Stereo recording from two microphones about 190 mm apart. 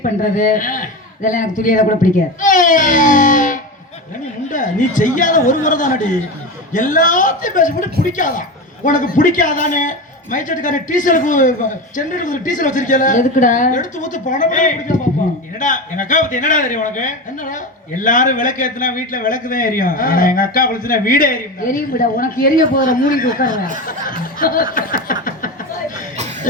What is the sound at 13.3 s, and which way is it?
A man's voice, 40° left (ahead or behind).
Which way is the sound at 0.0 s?
45° left (ahead or behind).